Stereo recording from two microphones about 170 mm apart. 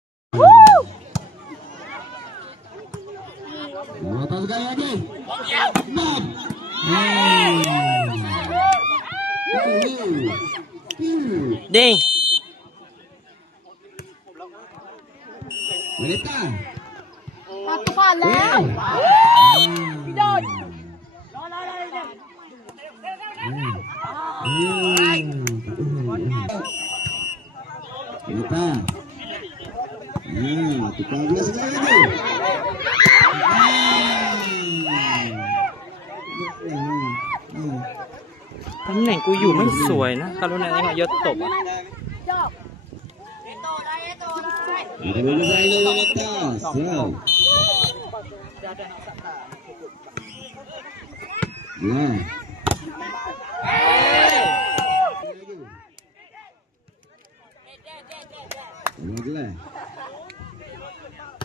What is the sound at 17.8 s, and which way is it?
Children playing, 35° left (ahead or behind).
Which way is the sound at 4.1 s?
30° right (ahead or behind).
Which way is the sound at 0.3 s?
15° left (ahead or behind).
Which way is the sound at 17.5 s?
45° left (ahead or behind).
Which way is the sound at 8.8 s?
45° right (ahead or behind).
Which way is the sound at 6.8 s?
10° right (ahead or behind).